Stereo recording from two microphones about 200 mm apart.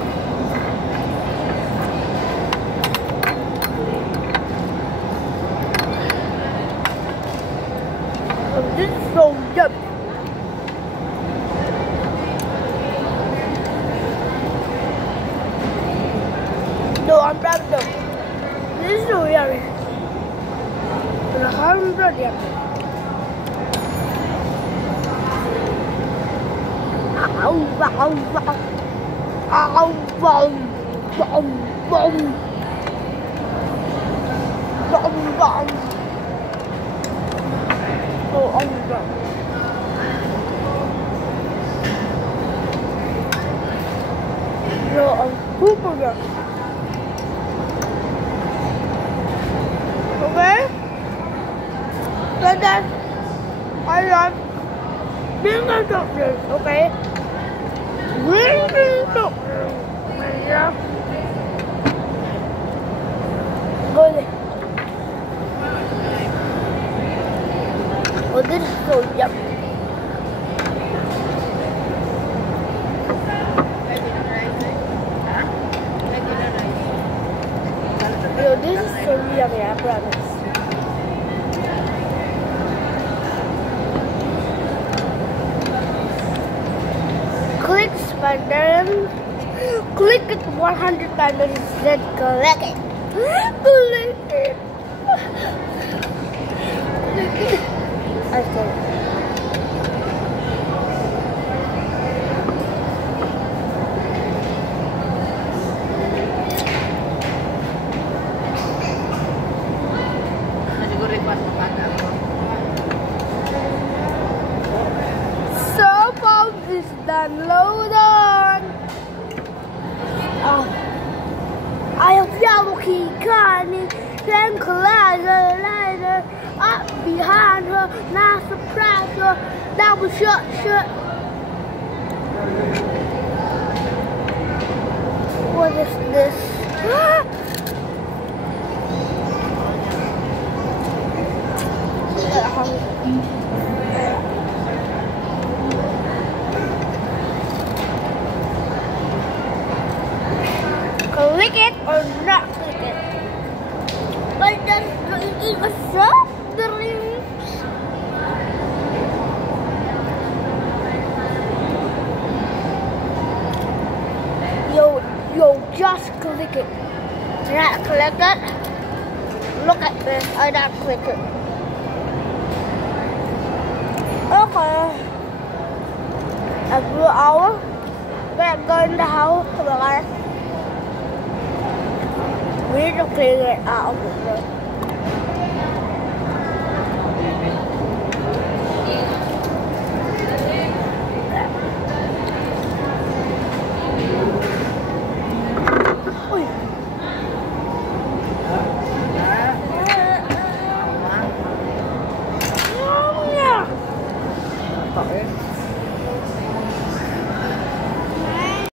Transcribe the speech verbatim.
This is so yummy. No, I'm proud of them. This is so yummy. And I haven't brought yet. Ow, wow, wow. Ow, wow, wow, wow. Wow, wow. Oh, oh my God. No, I'm super good. Okay? So then, I love finger doctors, okay? Finger doctors. Yeah. Good. Oh, this is so yummy. Yo, this is so yummy, I promise. Click button. Click it one hundred times and then click it. Click it. Click it. I said so far is done. Load on. Oh, I have yellow key carne, then collider lighter. Up behind her, now surprise her, that was shut, shut. What is this? Click it or not click it? Like just drinking a soft drink. Yo, yo, just click it. Not click it. Look at this. I not click it. Okay. After an hour, we're going to the house. Bye. We need to clean it out.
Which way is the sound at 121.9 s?
15° left (ahead or behind).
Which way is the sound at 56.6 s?
Centre (ahead or behind).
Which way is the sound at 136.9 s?
15° left (ahead or behind).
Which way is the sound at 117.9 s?
15° left (ahead or behind).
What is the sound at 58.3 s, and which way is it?
Children playing, 30° right (ahead or behind).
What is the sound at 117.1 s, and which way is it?
Speech, 15° left (ahead or behind).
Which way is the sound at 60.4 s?
20° left (ahead or behind).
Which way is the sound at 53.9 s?
Centre (ahead or behind).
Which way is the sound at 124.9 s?
15° left (ahead or behind).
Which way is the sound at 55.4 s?
Centre (ahead or behind).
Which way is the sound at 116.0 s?
15° left (ahead or behind).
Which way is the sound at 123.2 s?
10° left (ahead or behind).